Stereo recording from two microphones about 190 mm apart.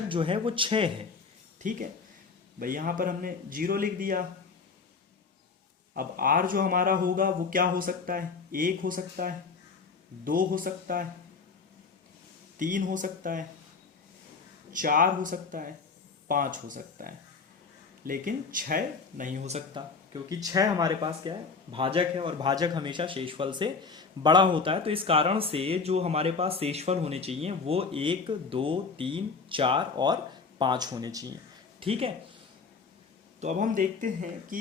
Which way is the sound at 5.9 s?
50° right (ahead or behind).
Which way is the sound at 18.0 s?
50° right (ahead or behind).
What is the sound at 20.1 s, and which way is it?
Speech, 20° right (ahead or behind).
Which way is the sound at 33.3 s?
40° right (ahead or behind).